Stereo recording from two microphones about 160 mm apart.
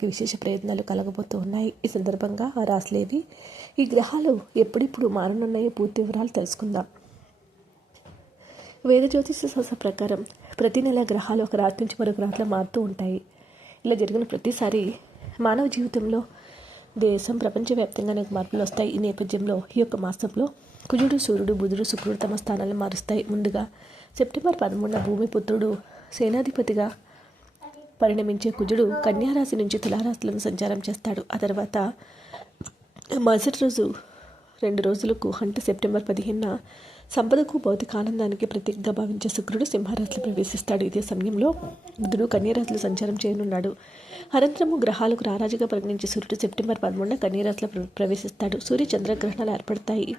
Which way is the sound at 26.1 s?
Centre (ahead or behind).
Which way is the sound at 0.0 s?
25° right (ahead or behind).